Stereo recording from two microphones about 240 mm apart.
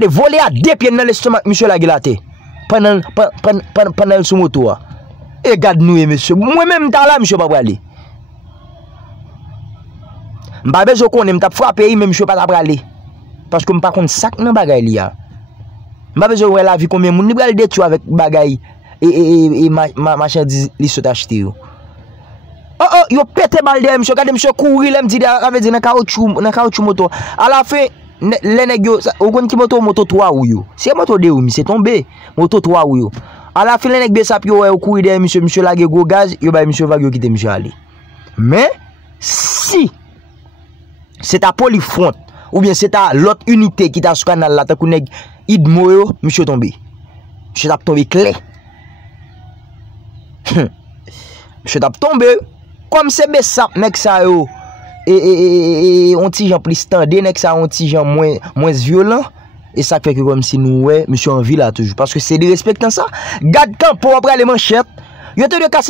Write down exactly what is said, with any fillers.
de voler à deux pieds dans l'estomac monsieur la glaté pendant pendant pendant le sous moto. Et garde nous monsieur. Moi même ta là monsieur pas aller. M'pa besoin connait m't'a frappé même monsieur pas t'a aller. Parce que m'pa connait sac nan bagay li a. M'pa besoin ouais la vie combien moun li pral détruire avec bagay et et et marchandise li sot acheter. Oh oh, yo pété balle de monsieur, regardez monsieur courir, il me dit avec dans caoutchouc, dans caoutchouc moto. À la fin, les nèg yo, ou kon ki moto moto trois ou yo. C'est moto deux ou, c'est tombé. Moto trois ou yo. À la fin les nèg besap yo ou courir de monsieur, monsieur lage gros gaz, yo ba monsieur va yo quitter monsieur aller. Mais si c'est ta Polifront ou bien c'est ta l'autre unité qui t'a sur canal là, ta kou nèg Idmo yo, monsieur tombé. Monsieur t'a tombé clé. Monsieur t'a tombé. Comme c'est besap nek sa yo et et et on ti jan plus standé nek sa on ti jan moins moins violent et ça fait que comme si nous ouais monsieur en vie là toujours parce que c'est de respectant ça garde camp pour après les manchettes yo te de casser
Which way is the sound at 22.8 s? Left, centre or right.
Centre.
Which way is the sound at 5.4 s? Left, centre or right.
Centre.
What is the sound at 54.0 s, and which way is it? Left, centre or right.
Speech, centre.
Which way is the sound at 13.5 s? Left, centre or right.
Centre.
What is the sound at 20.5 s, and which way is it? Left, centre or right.
Speech, centre.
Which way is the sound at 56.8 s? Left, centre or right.
Centre.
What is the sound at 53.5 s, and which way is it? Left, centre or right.
A man's voice, centre.